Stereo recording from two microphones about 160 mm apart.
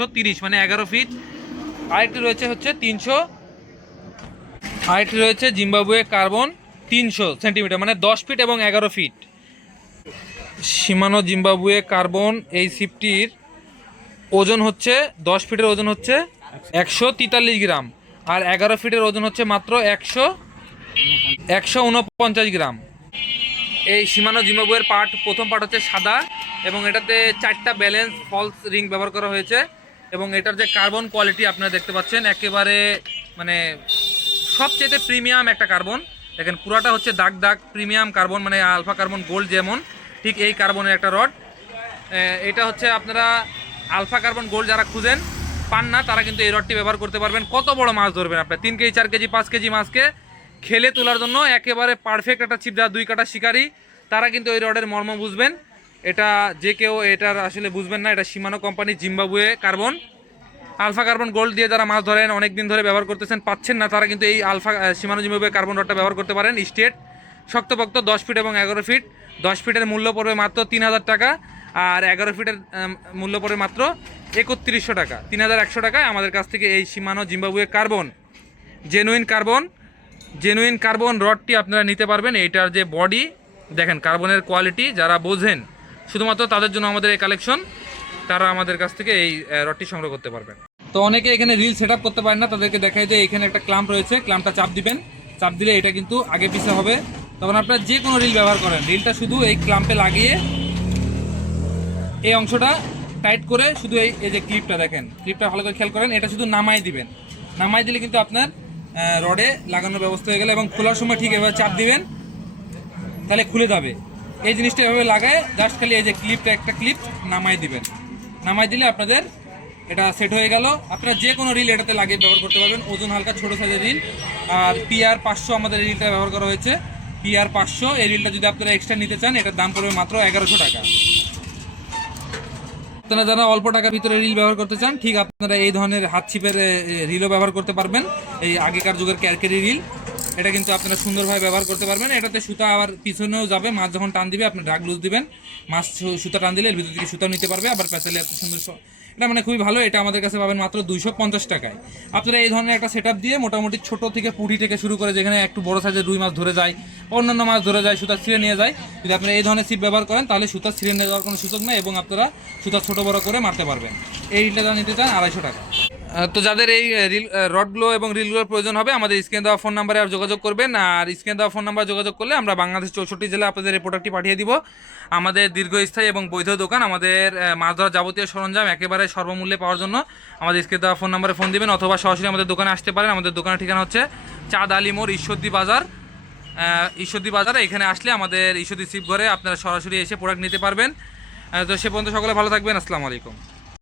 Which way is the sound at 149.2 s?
50° right (ahead or behind).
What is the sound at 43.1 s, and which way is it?
Speech, 5° right (ahead or behind).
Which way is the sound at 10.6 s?
5° right (ahead or behind).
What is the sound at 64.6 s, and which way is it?
Speech, 10° right (ahead or behind).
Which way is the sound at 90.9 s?
35° right (ahead or behind).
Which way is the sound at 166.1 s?
Centre (ahead or behind).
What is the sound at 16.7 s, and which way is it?
Speech, centre (ahead or behind).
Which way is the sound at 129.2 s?
45° right (ahead or behind).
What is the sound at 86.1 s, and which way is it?
Speech, 5° right (ahead or behind).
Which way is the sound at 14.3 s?
10° right (ahead or behind).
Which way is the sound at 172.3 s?
5° right (ahead or behind).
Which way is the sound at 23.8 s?
10° right (ahead or behind).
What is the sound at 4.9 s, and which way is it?
Speech, centre (ahead or behind).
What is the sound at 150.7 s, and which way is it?
A man's voice, 55° right (ahead or behind).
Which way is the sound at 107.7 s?
50° right (ahead or behind).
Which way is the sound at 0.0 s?
5° right (ahead or behind).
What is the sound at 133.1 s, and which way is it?
Speech, 40° right (ahead or behind).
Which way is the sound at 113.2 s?
50° right (ahead or behind).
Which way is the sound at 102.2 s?
45° right (ahead or behind).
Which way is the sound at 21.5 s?
5° right (ahead or behind).